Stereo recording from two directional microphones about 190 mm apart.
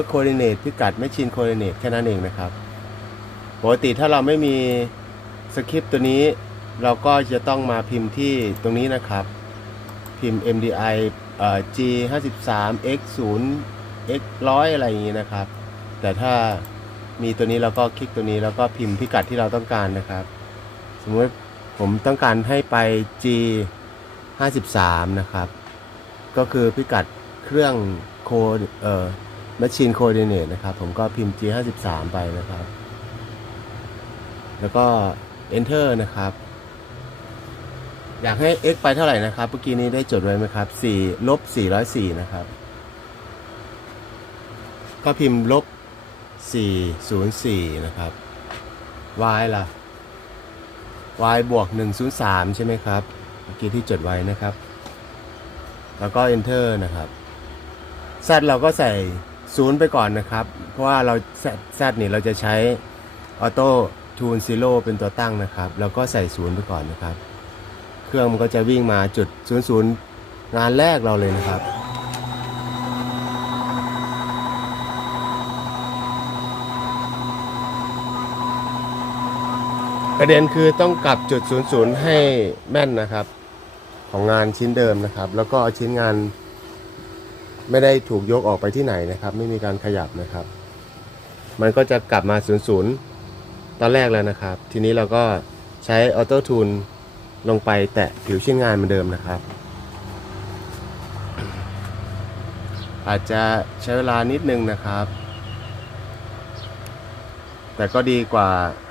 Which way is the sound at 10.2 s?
5° left (ahead or behind).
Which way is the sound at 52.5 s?
30° left (ahead or behind).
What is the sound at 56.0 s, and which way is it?
Speech, 15° left (ahead or behind).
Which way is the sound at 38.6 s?
15° left (ahead or behind).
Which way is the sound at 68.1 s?
25° left (ahead or behind).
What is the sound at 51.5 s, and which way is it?
Speech, 5° left (ahead or behind).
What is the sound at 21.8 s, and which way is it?
Speech, 15° left (ahead or behind).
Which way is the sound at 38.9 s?
Centre (ahead or behind).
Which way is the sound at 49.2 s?
30° left (ahead or behind).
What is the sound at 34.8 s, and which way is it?
Speech, 40° left (ahead or behind).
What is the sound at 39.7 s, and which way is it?
Speech, 20° left (ahead or behind).